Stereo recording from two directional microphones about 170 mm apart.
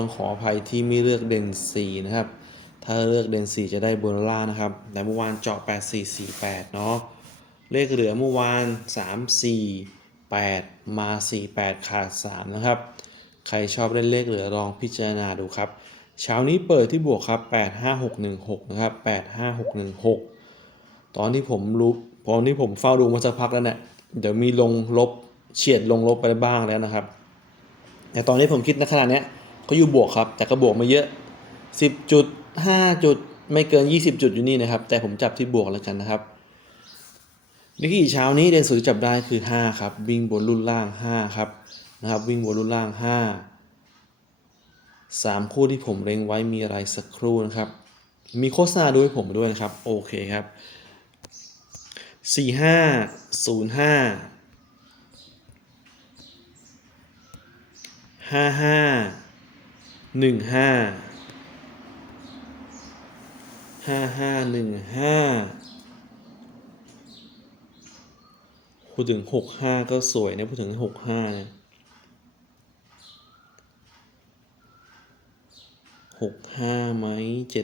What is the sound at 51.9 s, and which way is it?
Speech, 45° left (ahead or behind).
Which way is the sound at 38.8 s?
30° left (ahead or behind).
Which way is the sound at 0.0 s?
30° left (ahead or behind).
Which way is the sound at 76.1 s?
35° left (ahead or behind).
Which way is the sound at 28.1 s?
30° left (ahead or behind).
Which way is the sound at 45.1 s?
30° left (ahead or behind).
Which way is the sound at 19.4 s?
30° left (ahead or behind).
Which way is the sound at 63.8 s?
45° left (ahead or behind).